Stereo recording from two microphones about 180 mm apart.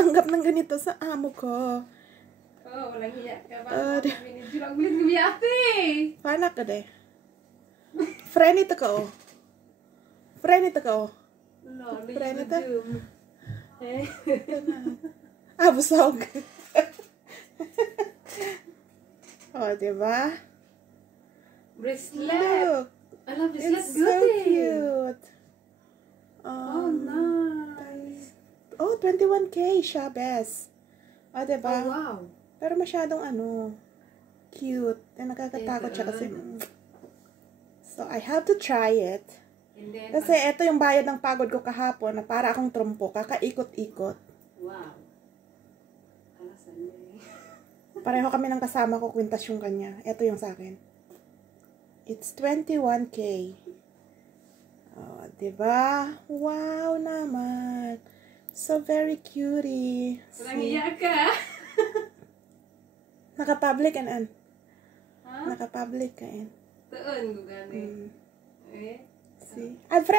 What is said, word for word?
Tanggap ng ganito sa amo ko. Oh, walang hiya ka ba? Uh, Minidyo lang ulit ng biyate. Paano ka de? Friend ito ka oh. Friend ito ka oh. No, friend ito. Eh. Ah, busog. Oh, diba? Bracelet. Look. I love this. It's so cute. Oh, oh nice. Oh, twenty-one K siya, best. Oh, diba? Oh, wow. Pero masyadong ano, cute. Eh, nakakatakot siya kasi. So, I have to try it. Then, kasi ito yung bayad ng pagod ko kahapon na para akong trumpo, kakaikot-ikot. Wow. Pareho kami ng kasama ko, kwintas yung kanya. Ito yung sa akin. It's twenty-one K. Oh, diba? Wow naman. So very cutie. Nangiyak ka. Naka-public and an. Huh? Naka-public ka and. Tuon ko gani. Mm. Eh? See?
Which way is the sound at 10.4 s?
15° left (ahead or behind).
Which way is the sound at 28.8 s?
15° left (ahead or behind).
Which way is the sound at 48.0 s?
15° left (ahead or behind).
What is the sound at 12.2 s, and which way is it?
A woman's voice, 15° left (ahead or behind).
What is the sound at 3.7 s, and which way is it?
Speech, 10° left (ahead or behind).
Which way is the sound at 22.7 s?
15° left (ahead or behind).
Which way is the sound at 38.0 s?
10° left (ahead or behind).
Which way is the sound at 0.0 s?
10° left (ahead or behind).